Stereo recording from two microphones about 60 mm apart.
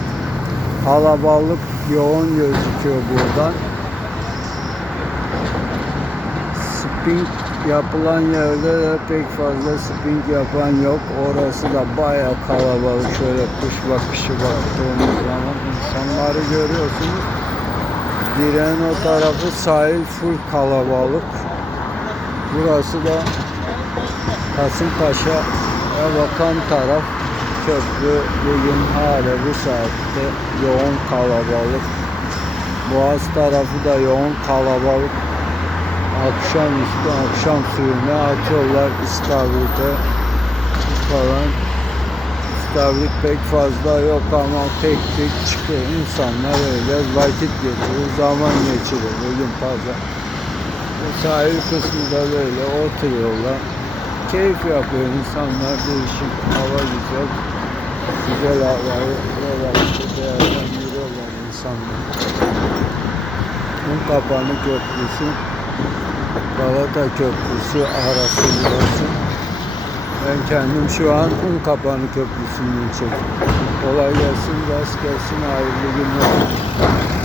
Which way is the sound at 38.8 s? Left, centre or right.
Centre.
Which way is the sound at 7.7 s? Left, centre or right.
Right.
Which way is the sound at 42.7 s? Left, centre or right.
Centre.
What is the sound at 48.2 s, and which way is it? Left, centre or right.
Speech, centre.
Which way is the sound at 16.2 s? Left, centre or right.
Centre.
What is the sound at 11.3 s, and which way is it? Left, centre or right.
Speech, right.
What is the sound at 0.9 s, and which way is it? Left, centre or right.
Speech, right.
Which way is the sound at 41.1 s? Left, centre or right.
Centre.